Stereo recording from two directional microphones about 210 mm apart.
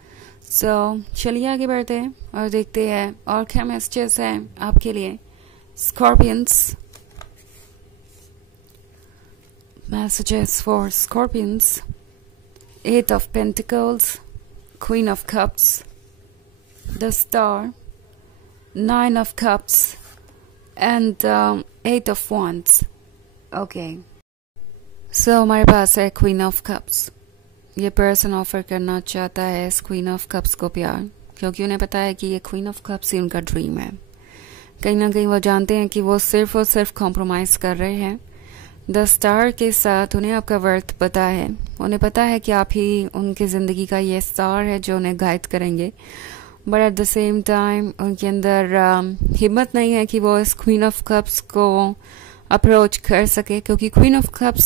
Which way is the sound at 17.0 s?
40° right (ahead or behind).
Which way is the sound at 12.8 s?
45° right (ahead or behind).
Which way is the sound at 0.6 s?
40° right (ahead or behind).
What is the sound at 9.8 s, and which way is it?
Speech, 45° right (ahead or behind).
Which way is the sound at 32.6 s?
25° right (ahead or behind).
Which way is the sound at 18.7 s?
40° right (ahead or behind).